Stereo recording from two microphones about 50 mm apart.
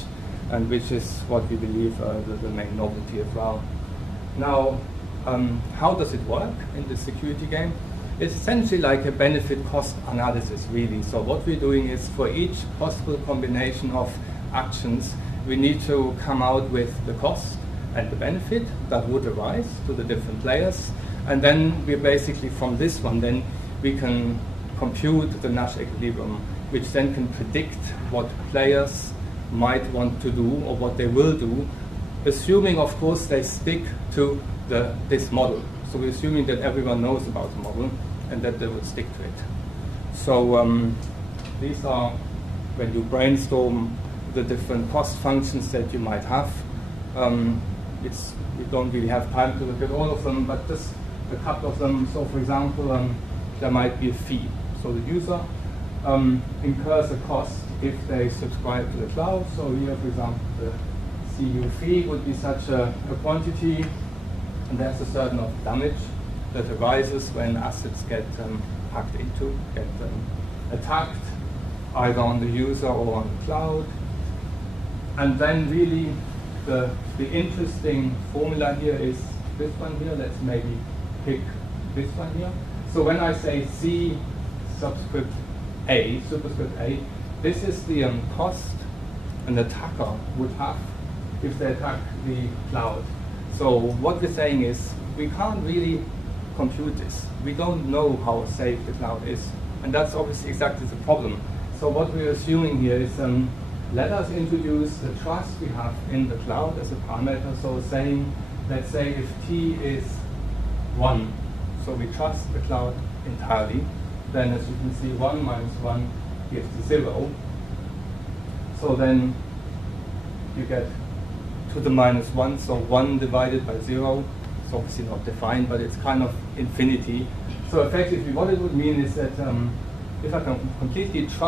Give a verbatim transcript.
and which is what we believe uh, the, the main novelty as well. Now, um, how does it work in the security game? It's essentially like a benefit-cost analysis, really. So what we're doing is, for each possible combination of actions, we need to come out with the cost and the benefit that would arise to the different players. And then we basically, from this one, then we can compute the Nash equilibrium, which then can predict what players might want to do or what they will do, assuming, of course, they stick to the, this model. So we're assuming that everyone knows about the model and that they would stick to it. So um, these are, when you brainstorm the different cost functions that you might have. Um, it's, we don't really have time to look at all of them, but just a couple of them. So for example, um, there might be a fee. So the user um, incurs a cost if they subscribe to the cloud. So here, for example, the C U fee would be such a, a quantity, and there's a certain of damage that arises when assets get um, hacked into, get um, attacked, either on the user or on the cloud. And then really the, the interesting formula here is this one here. Let's maybe pick this one here. So when I say C subscript A, superscript A, this is the um, cost an attacker would have if they attack the cloud. So what we're saying is, we can't really compute this. We don't know how safe the cloud is. And that's obviously exactly the problem. So what we're assuming here is, um, let us introduce the trust we have in the cloud as a parameter. So saying, let's say if T is one, so we trust the cloud entirely, then as you can see, one minus one gives zero. So then you get to the minus one, so one divided by zero. It's obviously not defined, but it's kind of infinity. So effectively what it would mean is that um, if I can completely trust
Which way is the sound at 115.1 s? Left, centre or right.
Left.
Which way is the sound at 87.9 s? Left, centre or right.
Left.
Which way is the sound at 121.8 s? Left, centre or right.
Left.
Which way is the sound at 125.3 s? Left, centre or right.
Left.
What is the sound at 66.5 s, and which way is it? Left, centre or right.
Speech, left.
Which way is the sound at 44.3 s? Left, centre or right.
Left.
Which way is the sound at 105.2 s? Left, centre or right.
Left.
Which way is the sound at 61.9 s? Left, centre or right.
Left.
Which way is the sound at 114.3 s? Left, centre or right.
Left.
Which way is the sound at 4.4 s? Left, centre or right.
Left.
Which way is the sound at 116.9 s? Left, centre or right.
Left.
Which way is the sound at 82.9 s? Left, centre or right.
Left.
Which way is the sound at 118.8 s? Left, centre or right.
Left.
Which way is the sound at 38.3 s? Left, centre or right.
Left.